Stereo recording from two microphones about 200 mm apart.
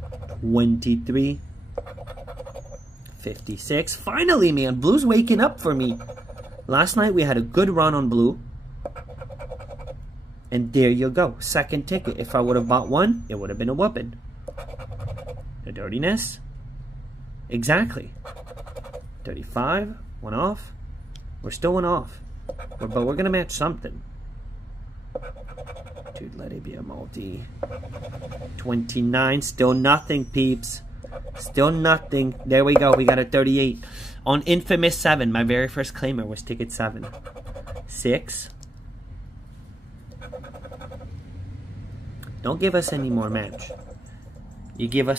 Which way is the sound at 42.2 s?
15° right (ahead or behind).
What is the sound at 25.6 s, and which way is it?
Speech, 15° right (ahead or behind).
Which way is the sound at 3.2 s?
15° right (ahead or behind).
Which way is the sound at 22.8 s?
15° right (ahead or behind).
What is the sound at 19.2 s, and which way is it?
Speech, 10° right (ahead or behind).